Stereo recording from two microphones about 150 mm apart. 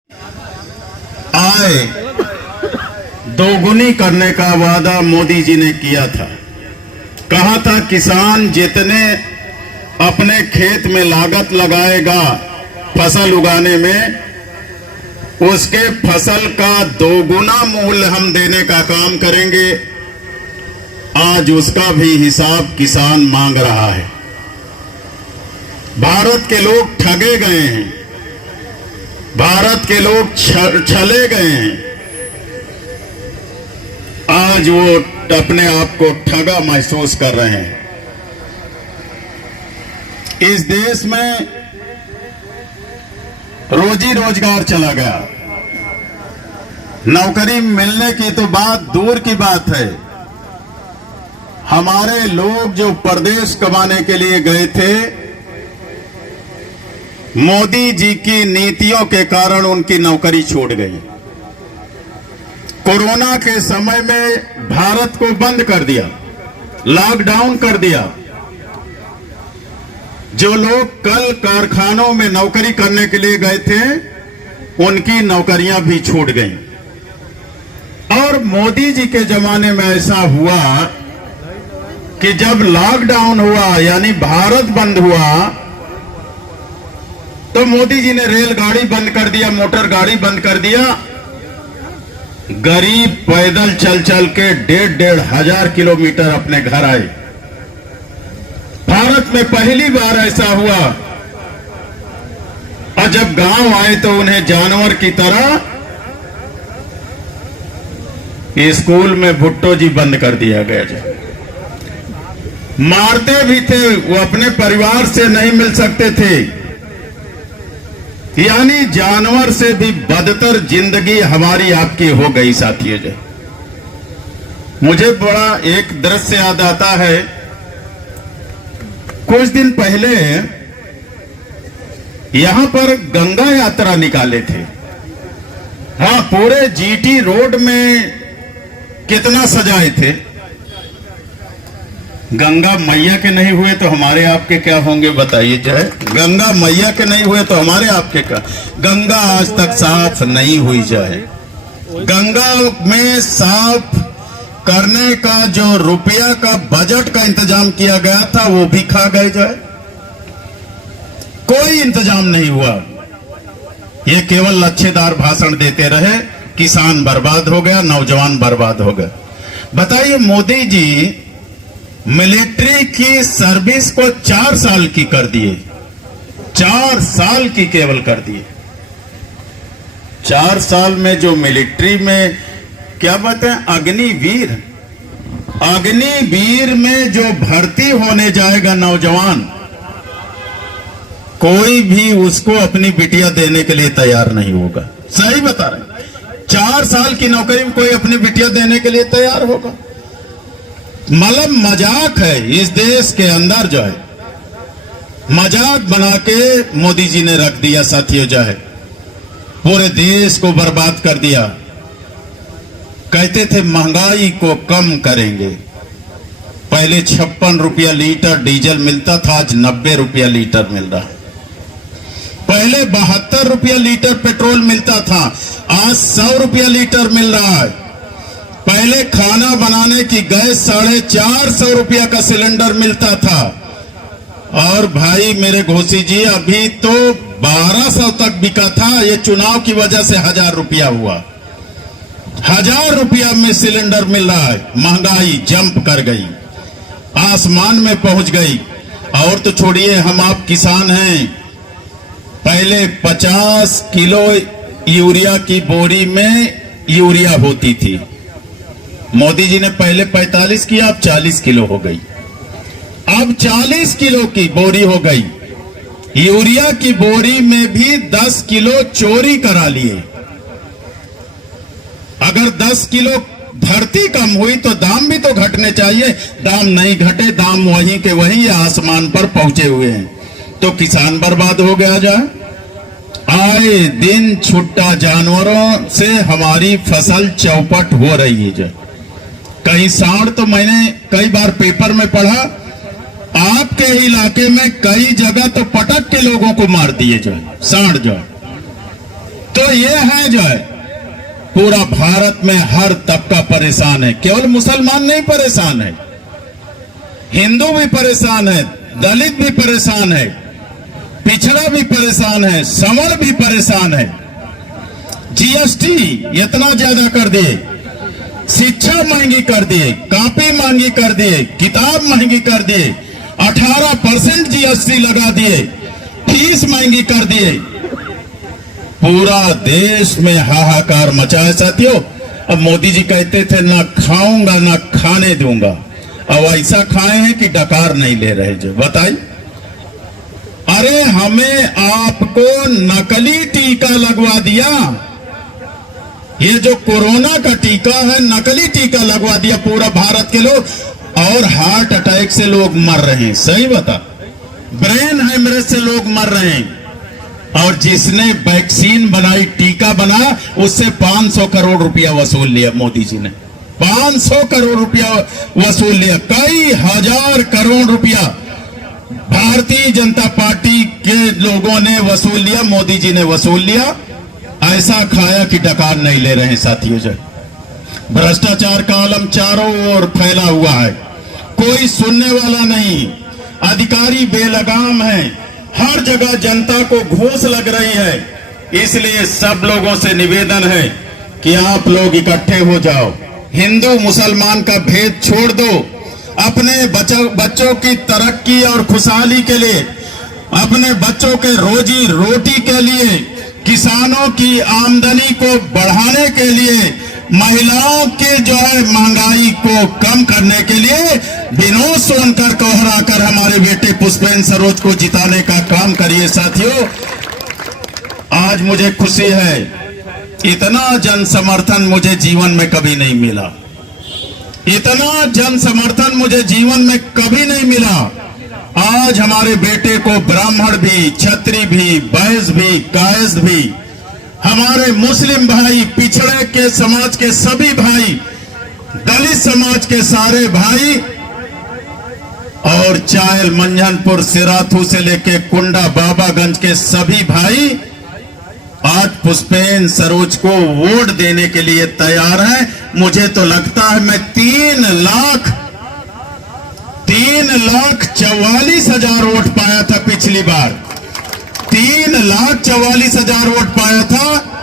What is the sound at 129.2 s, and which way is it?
A man's voice, 70° right (ahead or behind).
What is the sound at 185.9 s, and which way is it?
A man's voice, 45° right (ahead or behind).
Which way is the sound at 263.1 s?
45° right (ahead or behind).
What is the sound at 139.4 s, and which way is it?
Speech, 65° right (ahead or behind).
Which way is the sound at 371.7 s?
35° right (ahead or behind).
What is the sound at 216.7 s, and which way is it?
A man's voice, 40° right (ahead or behind).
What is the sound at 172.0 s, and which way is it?
A man's voice, 40° right (ahead or behind).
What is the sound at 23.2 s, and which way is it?
A man's voice, 55° right (ahead or behind).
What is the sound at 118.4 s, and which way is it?
A man's voice, 65° right (ahead or behind).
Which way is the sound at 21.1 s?
55° right (ahead or behind).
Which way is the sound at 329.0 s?
45° right (ahead or behind).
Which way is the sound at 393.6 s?
60° right (ahead or behind).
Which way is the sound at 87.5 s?
80° right.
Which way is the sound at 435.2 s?
50° right (ahead or behind).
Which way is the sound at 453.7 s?
50° right (ahead or behind).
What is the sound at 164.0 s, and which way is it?
A man's voice, 50° right (ahead or behind).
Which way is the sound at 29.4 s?
60° right (ahead or behind).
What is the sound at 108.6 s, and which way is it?
Speech, 75° right (ahead or behind).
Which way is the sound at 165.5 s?
50° right (ahead or behind).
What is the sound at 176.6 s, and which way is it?
A man's voice, 55° right (ahead or behind).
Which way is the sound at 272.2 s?
35° right (ahead or behind).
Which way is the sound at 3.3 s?
75° right (ahead or behind).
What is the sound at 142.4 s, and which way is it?
A man's voice, 75° right (ahead or behind).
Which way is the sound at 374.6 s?
40° right (ahead or behind).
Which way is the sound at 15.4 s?
75° right (ahead or behind).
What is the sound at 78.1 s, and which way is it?
A man's voice, 70° right (ahead or behind).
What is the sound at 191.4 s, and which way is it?
A man's voice, 50° right (ahead or behind).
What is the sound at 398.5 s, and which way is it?
A man's voice, 45° right (ahead or behind).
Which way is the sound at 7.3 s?
70° right (ahead or behind).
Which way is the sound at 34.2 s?
70° right (ahead or behind).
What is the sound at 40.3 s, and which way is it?
A man's voice, 55° right (ahead or behind).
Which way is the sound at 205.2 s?
35° right (ahead or behind).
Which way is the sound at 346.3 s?
40° right (ahead or behind).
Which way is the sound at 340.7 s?
40° right (ahead or behind).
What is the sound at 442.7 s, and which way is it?
A man's voice, 55° right (ahead or behind).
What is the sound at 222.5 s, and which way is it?
A man's voice, 35° right (ahead or behind).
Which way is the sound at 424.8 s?
50° right (ahead or behind).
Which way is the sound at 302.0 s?
40° right (ahead or behind).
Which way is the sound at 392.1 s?
55° right (ahead or behind).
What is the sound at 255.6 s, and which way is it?
A man's voice, 40° right (ahead or behind).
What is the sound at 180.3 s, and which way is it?
A man's voice, 45° right (ahead or behind).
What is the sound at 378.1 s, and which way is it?
A man's voice, 40° right (ahead or behind).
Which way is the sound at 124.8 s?
80° right.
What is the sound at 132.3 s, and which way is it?
A man's voice, 70° right (ahead or behind).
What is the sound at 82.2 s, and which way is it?
A man's voice, 75° right (ahead or behind).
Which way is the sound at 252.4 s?
55° right (ahead or behind).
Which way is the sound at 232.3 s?
40° right (ahead or behind).